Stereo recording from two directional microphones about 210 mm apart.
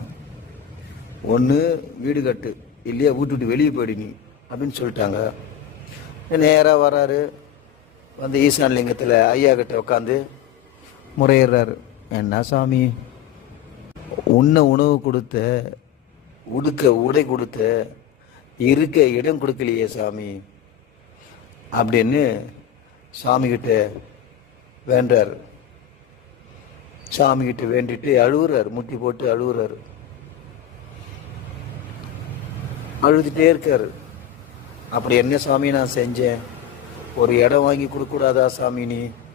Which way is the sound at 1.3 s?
50° left (ahead or behind).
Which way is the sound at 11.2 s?
45° left (ahead or behind).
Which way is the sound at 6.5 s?
50° left (ahead or behind).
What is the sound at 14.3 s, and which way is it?
A man's voice, 45° left (ahead or behind).